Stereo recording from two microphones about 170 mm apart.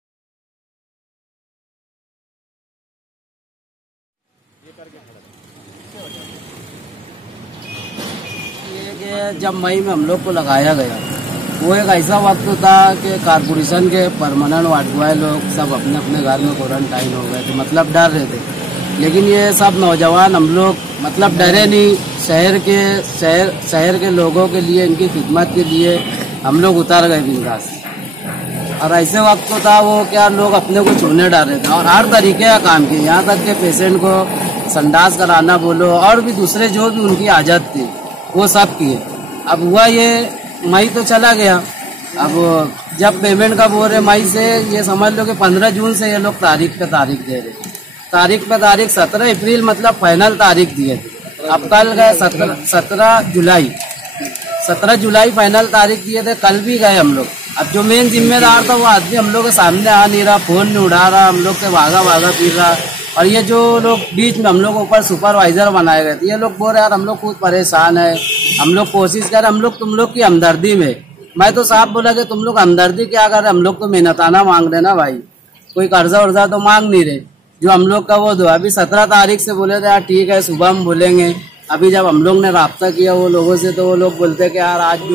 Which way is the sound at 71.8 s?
25° right (ahead or behind).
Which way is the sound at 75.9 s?
25° right (ahead or behind).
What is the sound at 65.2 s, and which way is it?
A man's voice, 25° right (ahead or behind).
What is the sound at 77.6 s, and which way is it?
A man's voice, 20° right (ahead or behind).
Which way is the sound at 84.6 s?
5° right (ahead or behind).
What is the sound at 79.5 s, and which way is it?
A man's voice, 25° right (ahead or behind).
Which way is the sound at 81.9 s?
25° right (ahead or behind).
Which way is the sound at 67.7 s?
15° right (ahead or behind).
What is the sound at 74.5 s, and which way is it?
A man's voice, 25° right (ahead or behind).